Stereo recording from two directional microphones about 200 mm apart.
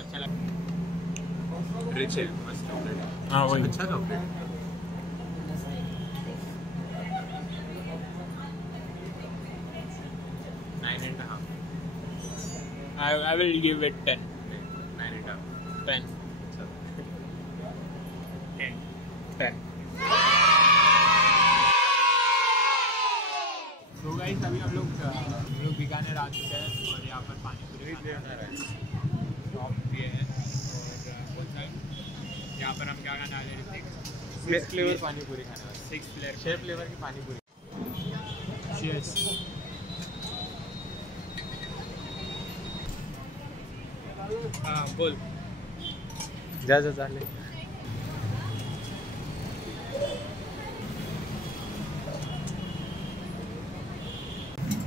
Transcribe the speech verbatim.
अच्छा लगा। रिच है बस चॉकलेट। हाँ वही अच्छा chocolate. Nine and a half. I I will give it ten. Nine and a half. Ten. Ten. Ten. So guys अभी हम लोग हम लोग बीकानेर आ चुके हैं और यहाँ पर पानी पूरी खाने आ रहा है। शॉप ये है और बहुत सारे यहाँ पर हम क्या खाने आ रहे हैं? सिक्स फ्लेवर पानी पूरी खाने वाले। सिक्स फ्लेवर छः फ्लेवर की पानी पूरी। Cheers. हाँ बोल। जा जा जा ले।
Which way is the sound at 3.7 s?
10° left (ahead or behind).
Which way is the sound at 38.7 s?
10° left (ahead or behind).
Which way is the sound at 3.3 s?
30° left (ahead or behind).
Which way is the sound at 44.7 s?
55° left (ahead or behind).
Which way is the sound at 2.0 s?
5° left (ahead or behind).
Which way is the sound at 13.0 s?
30° left (ahead or behind).